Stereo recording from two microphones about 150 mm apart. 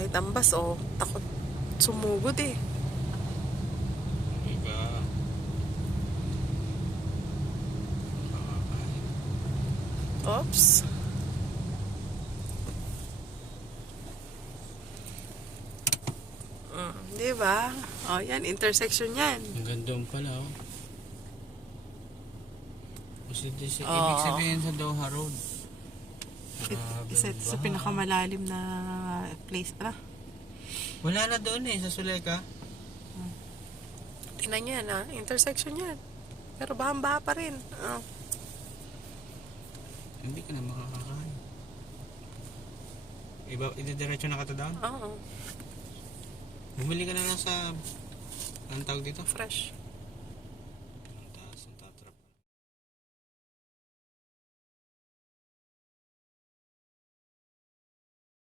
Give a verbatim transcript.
Tambas oh, takot sumugod eh. Oops. Mm, di ba? Oh, yan, intersection yan. Ang gandong pala oh. Kasi oh. Ibig sabihin sa Doha Road. Uh, isa sa pinakamalalim na place na. Wala na doon eh, sa Suleka. Hmm. Tingnan nyo yan ha, intersection yan. Pero bahang-baha pa rin. Oh. Hindi ka na makakakain. Iba, iti-diretso na ka to down? Oo. Bumili ka na lang sa, anong tawag dito? Fresh.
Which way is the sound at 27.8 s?
Centre (ahead or behind).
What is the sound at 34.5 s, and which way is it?
A woman's voice, 10° right (ahead or behind).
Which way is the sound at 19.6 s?
50° left (ahead or behind).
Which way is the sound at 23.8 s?
10° right (ahead or behind).